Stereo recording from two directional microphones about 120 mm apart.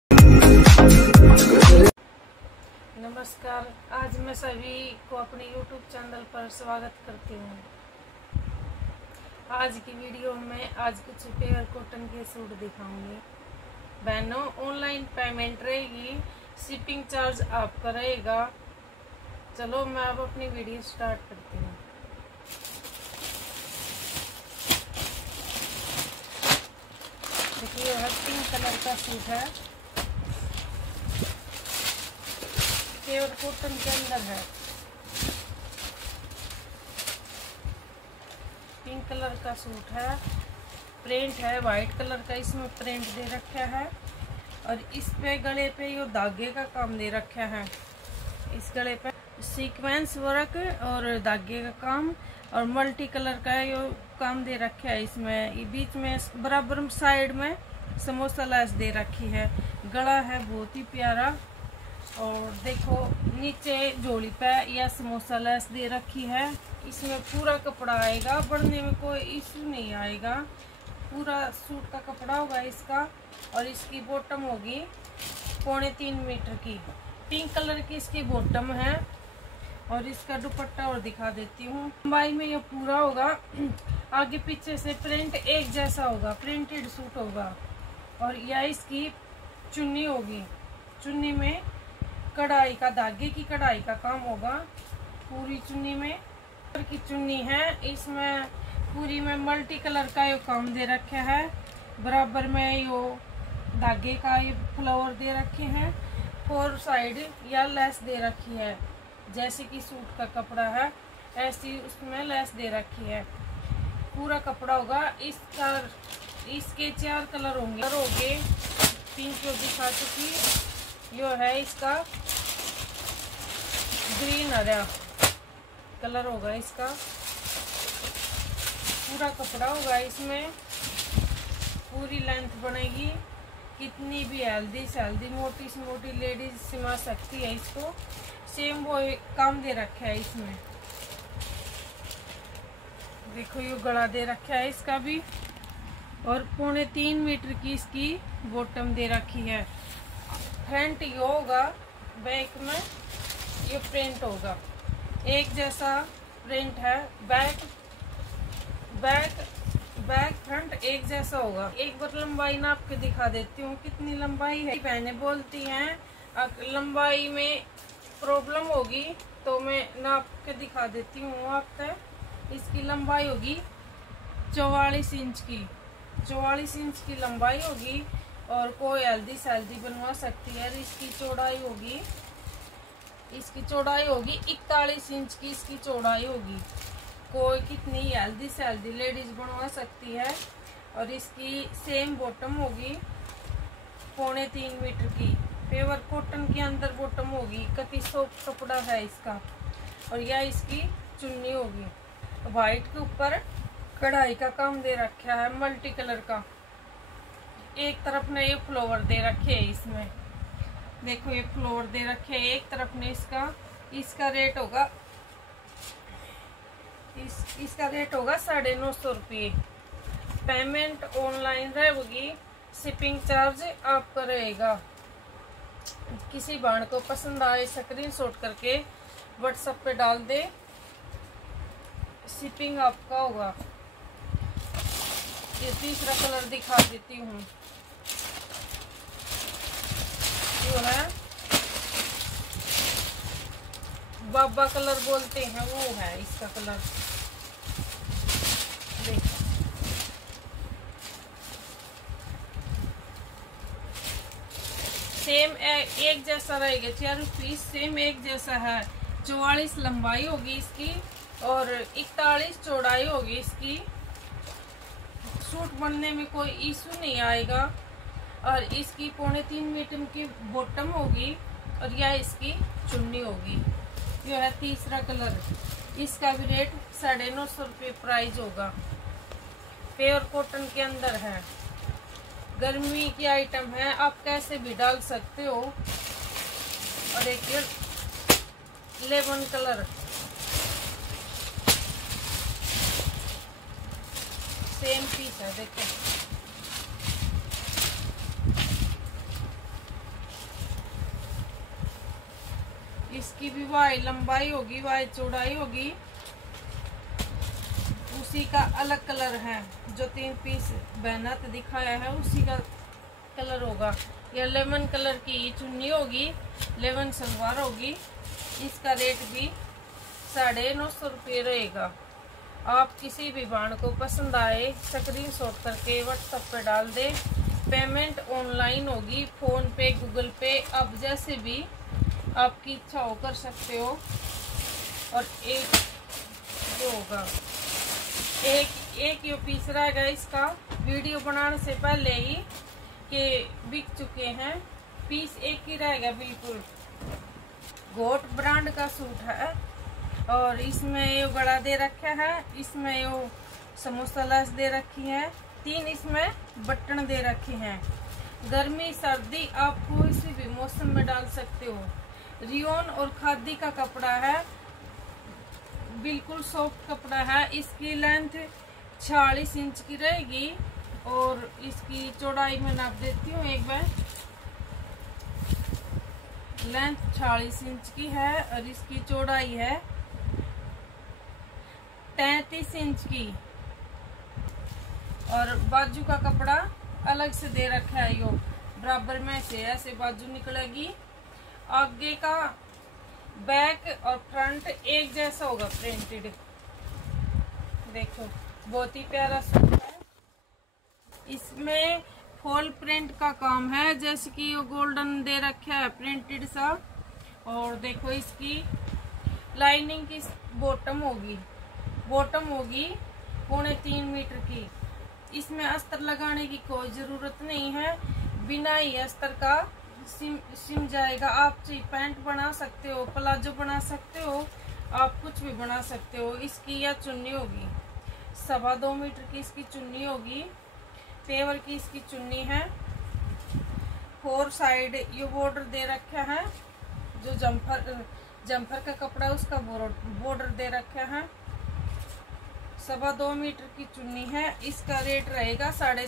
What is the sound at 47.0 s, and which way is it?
A woman's voice, 5° left (ahead or behind).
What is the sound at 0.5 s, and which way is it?
Music, centre (ahead or behind).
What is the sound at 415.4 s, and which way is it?
A woman's voice, centre (ahead or behind).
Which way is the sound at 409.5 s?
Centre (ahead or behind).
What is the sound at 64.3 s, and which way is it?
A woman's voice, 10° left (ahead or behind).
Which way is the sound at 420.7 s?
20° left (ahead or behind).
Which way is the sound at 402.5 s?
5° left (ahead or behind).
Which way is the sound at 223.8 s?
15° left (ahead or behind).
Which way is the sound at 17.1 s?
5° right (ahead or behind).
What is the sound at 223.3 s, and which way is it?
A woman's voice, centre (ahead or behind).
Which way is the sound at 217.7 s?
5° left (ahead or behind).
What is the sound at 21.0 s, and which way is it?
Speech, 5° left (ahead or behind).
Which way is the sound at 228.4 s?
Centre (ahead or behind).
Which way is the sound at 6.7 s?
5° left (ahead or behind).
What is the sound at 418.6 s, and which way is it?
A woman's voice, 20° left (ahead or behind).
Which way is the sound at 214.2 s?
5° left (ahead or behind).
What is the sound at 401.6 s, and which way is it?
Speech, 15° left (ahead or behind).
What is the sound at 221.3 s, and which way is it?
A woman's voice, 5° left (ahead or behind).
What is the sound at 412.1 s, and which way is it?
A woman's voice, 25° left (ahead or behind).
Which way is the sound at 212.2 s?
Centre (ahead or behind).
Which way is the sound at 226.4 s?
25° left (ahead or behind).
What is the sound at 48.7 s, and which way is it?
A woman's voice, 15° left (ahead or behind).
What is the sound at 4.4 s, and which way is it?
Speech, centre (ahead or behind).